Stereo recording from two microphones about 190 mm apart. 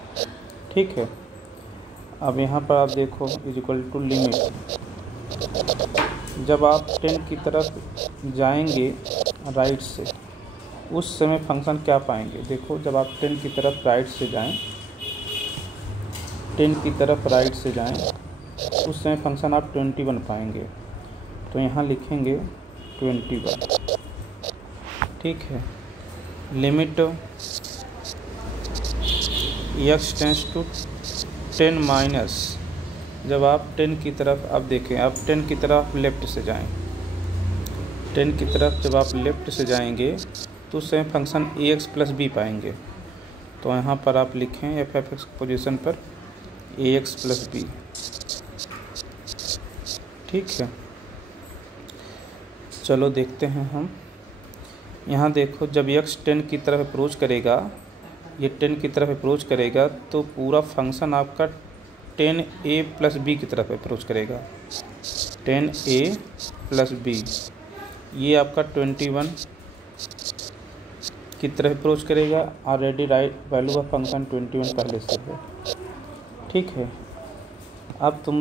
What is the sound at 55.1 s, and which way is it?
Speech, 5° right (ahead or behind).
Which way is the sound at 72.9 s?
30° left (ahead or behind).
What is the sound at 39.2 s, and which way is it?
Speech, centre (ahead or behind).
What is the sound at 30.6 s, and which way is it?
Speech, 10° right (ahead or behind).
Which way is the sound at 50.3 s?
10° right (ahead or behind).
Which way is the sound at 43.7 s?
5° right (ahead or behind).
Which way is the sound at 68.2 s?
5° right (ahead or behind).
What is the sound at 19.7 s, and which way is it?
Speech, 30° left (ahead or behind).